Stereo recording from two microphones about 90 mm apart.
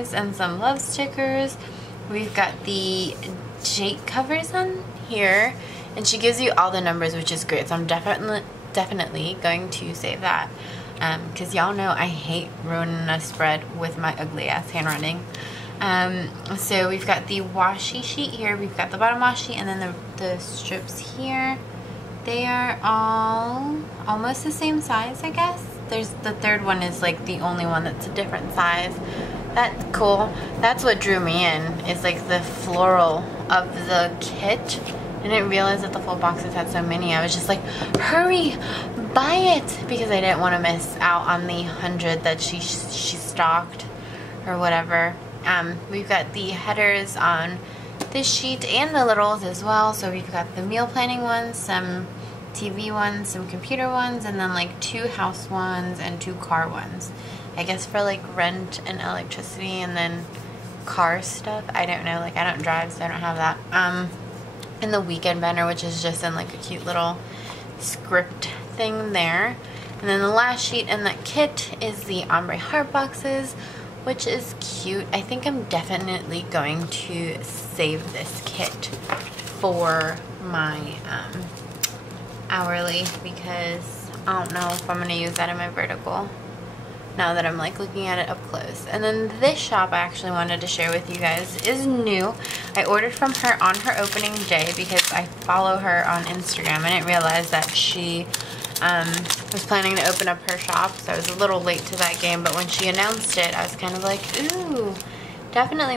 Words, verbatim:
and some love stickers. We've got the date covers on here, and she gives you all the numbers, which is great, so I'm definitely definitely going to save that, because um, y'all know I hate ruining a spread with my ugly ass handwriting. Um, so we've got the washi sheet here, we've got the bottom washi, and then the, the strips here. They are all almost the same size, I guess. There's the third one is like the only one that's a different size. That's cool. That's what drew me in, is like the floral of the kit. I didn't realize that the full boxes had so many. I was just like, hurry, buy it, because I didn't want to miss out on the hundred that she she stocked or whatever. Um, we've got the headers on this sheet and the littles as well. So we've got the meal planning ones, some T V ones, some computer ones, and then like two house ones and two car ones. I guess for like rent and electricity, and then car stuff. I don't know, like I don't drive, so I don't have that. Um, and the weekend banner, which is just in like a cute little script thing there. And then the last sheet in that kit is the ombre heart boxes, which is cute. I think I'm definitely going to save this kit for my um, hourly, because I don't know if I'm going to use that in my vertical now that I'm like looking at it up close. And then this shop I actually wanted to share with you guys is new. I ordered from her on her opening day because I follow her on Instagram. I didn't realize that she um, was planning to open up her shop, so I was a little late to that game, but when she announced it I was kind of like, ooh, definitely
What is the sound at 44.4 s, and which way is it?
A woman's voice, centre (ahead or behind).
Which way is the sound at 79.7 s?
25° right (ahead or behind).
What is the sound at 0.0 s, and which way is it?
A woman's voice, centre (ahead or behind).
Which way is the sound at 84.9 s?
Centre (ahead or behind).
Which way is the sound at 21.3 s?
5° left (ahead or behind).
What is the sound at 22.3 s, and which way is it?
A woman's voice, 5° left (ahead or behind).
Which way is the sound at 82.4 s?
10° right (ahead or behind).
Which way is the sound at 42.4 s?
5° left (ahead or behind).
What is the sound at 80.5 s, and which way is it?
A woman's voice, 5° right (ahead or behind).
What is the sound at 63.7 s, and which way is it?
A woman's voice, centre (ahead or behind).